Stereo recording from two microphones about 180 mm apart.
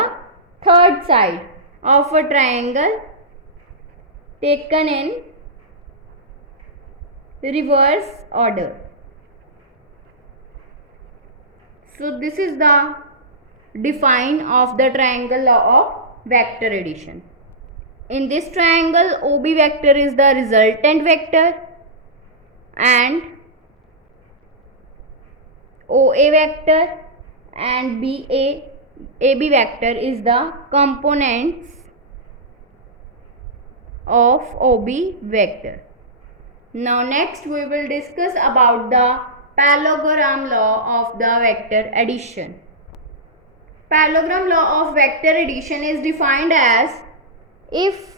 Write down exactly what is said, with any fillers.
third side of a triangle taken in reverse order. So this is the define of the triangle law of vector addition. In this triangle, O B vector is the resultant vector and O A vector and B A A B vector is the components of O B vector. Now next we will discuss about the parallelogram law of the vector addition. Parallelogram law of vector addition is defined as if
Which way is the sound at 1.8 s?
40° right (ahead or behind).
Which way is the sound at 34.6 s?
40° right (ahead or behind).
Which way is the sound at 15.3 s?
60° right (ahead or behind).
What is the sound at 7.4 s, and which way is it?
A woman's voice, 35° right (ahead or behind).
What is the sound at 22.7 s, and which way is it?
A woman's voice, 40° right (ahead or behind).